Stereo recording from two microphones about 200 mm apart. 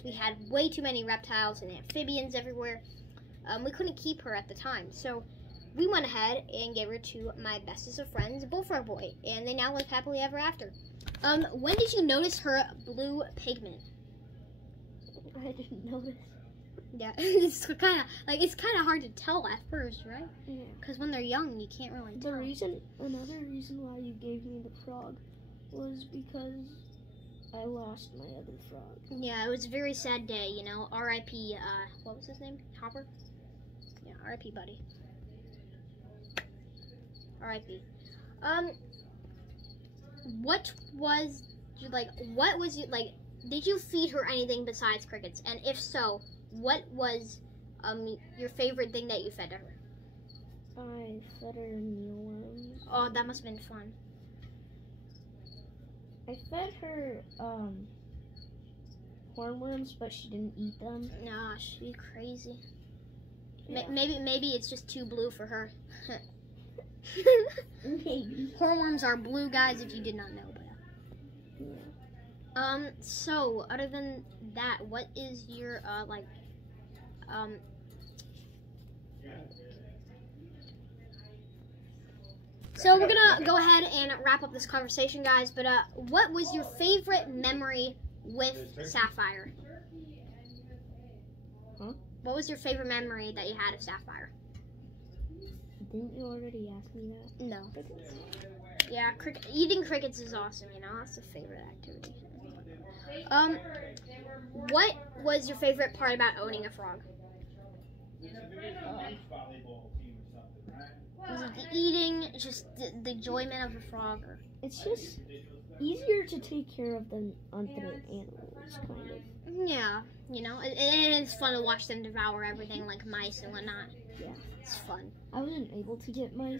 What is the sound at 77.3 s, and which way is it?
A woman's voice, 10° left (ahead or behind).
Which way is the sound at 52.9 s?
10° left (ahead or behind).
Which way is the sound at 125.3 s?
20° left (ahead or behind).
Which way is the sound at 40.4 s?
10° left (ahead or behind).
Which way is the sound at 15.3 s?
15° left (ahead or behind).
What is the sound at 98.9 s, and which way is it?
A woman's voice, 10° left (ahead or behind).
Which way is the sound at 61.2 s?
10° left (ahead or behind).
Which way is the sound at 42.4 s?
10° left (ahead or behind).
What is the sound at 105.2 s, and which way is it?
A woman's voice, 10° left (ahead or behind).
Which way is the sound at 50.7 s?
20° left (ahead or behind).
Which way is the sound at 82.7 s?
15° left (ahead or behind).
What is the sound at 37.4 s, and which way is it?
A woman's voice, 10° left (ahead or behind).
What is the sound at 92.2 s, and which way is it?
A woman's voice, 10° left (ahead or behind).